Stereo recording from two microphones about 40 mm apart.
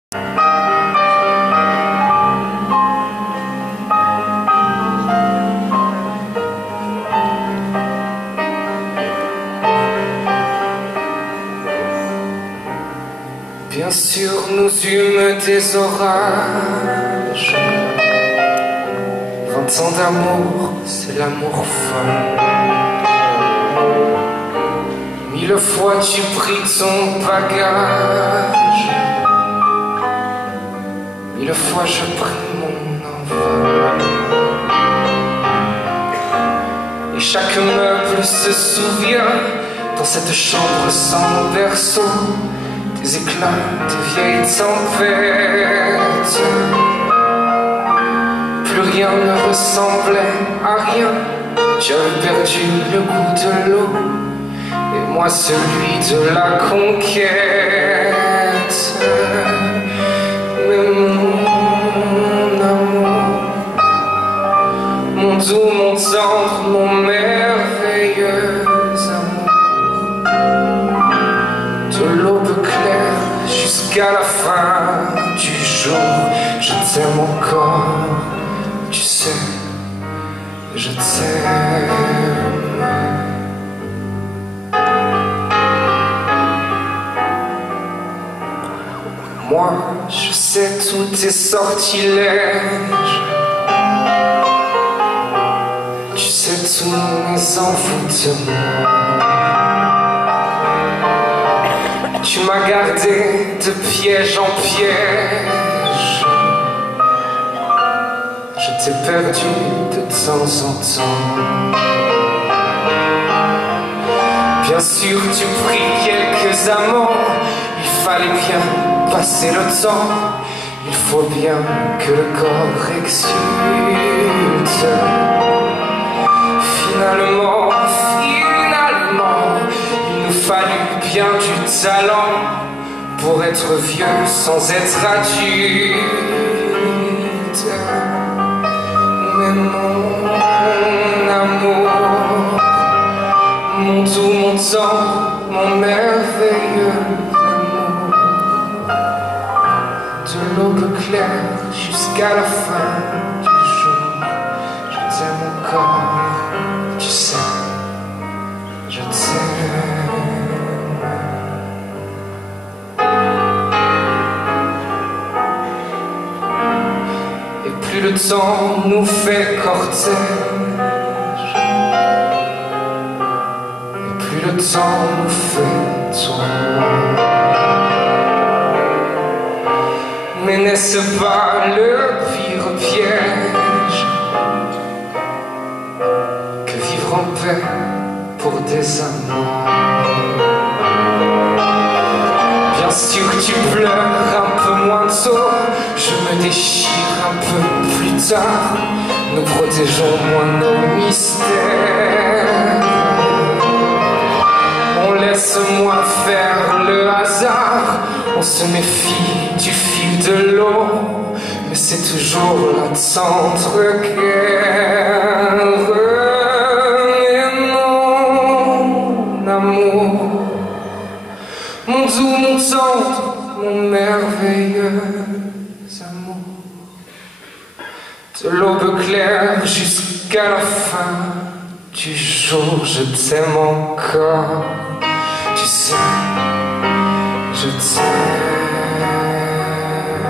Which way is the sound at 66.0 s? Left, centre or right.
Centre.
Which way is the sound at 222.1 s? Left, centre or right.
Centre.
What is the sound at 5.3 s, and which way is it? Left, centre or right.
Music, right.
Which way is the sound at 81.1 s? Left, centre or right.
Centre.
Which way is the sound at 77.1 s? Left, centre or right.
Right.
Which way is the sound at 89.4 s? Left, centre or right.
Centre.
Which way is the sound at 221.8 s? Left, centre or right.
Centre.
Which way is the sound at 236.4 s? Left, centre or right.
Centre.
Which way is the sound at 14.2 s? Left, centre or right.
Centre.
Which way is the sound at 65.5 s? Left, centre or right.
Centre.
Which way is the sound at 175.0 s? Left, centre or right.
Centre.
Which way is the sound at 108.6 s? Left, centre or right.
Centre.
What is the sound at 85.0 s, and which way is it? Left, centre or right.
Music, centre.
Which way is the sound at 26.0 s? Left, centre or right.
Centre.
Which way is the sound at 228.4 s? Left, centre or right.
Centre.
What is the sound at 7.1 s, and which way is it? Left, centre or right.
Music, centre.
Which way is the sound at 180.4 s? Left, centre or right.
Centre.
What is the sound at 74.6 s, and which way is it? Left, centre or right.
Music, centre.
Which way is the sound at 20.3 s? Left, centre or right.
Centre.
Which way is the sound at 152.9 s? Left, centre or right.
Centre.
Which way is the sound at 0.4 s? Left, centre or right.
Centre.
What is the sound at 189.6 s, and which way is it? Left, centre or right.
Music, centre.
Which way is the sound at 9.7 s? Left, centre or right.
Centre.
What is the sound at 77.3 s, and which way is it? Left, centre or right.
Music, centre.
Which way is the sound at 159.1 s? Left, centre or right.
Centre.